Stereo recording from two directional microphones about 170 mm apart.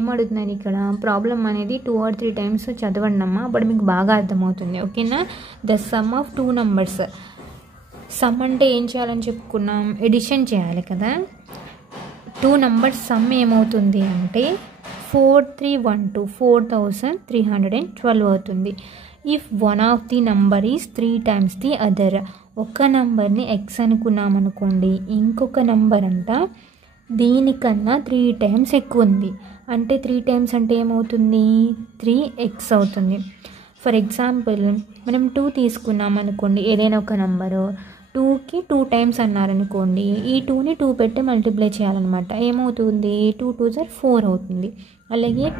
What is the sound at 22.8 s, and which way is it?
Speech, 35° right (ahead or behind).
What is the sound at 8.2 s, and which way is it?
A woman's voice, 35° right (ahead or behind).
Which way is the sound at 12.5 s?
50° right (ahead or behind).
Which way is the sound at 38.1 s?
35° right (ahead or behind).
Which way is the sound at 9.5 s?
50° right (ahead or behind).